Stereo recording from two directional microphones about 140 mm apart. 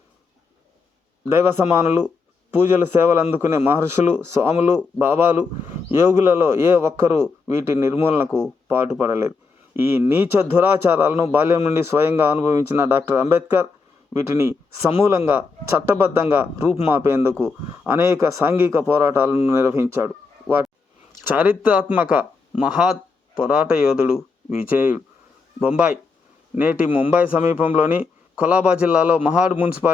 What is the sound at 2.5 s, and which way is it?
A man's voice, 15° right (ahead or behind).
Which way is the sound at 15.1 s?
15° right (ahead or behind).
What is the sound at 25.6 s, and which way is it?
A man's voice, 10° right (ahead or behind).